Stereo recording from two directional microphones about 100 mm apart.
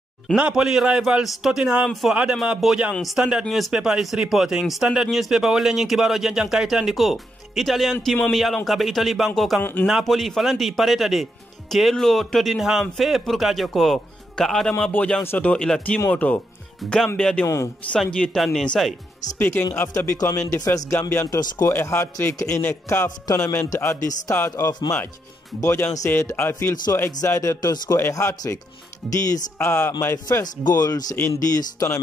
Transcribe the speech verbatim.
Napoli rivals Tottenham for Adama Bojang. Standard newspaper is reporting. Standard newspaper wole nyin kibaro janjang kaitandi ko Italian team mi yalon kabe Italy banko kan Napoli falanti pareta de kelo Tottenham fe purkaje ko ka Adama Bojang soto ila timoto Gambia de Sanji Tanin sai. Speaking after becoming the first Gambian to score a hat-trick in a C A F tournament at the start of March, Bojang said, "I feel so excited to score a hat-trick. These are my first goals in this tournament."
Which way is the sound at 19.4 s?
20° left (ahead or behind).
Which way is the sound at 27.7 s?
45° left (ahead or behind).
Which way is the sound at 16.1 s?
15° left (ahead or behind).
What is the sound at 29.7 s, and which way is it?
A man's voice, 25° left (ahead or behind).